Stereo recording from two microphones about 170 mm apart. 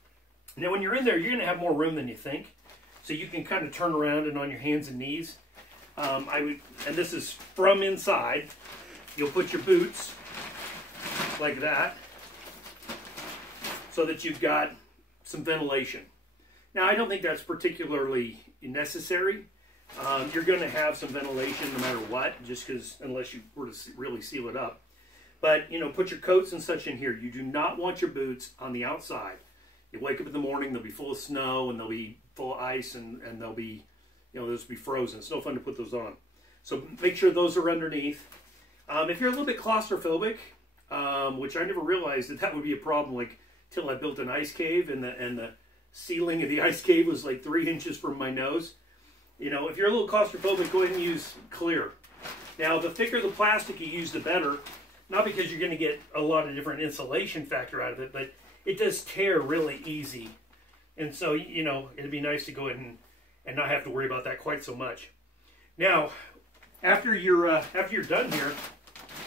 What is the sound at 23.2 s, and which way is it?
Speech, 15° left (ahead or behind).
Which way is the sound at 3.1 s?
15° left (ahead or behind).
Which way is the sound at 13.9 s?
15° left (ahead or behind).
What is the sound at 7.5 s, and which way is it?
Speech, 15° left (ahead or behind).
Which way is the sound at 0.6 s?
15° left (ahead or behind).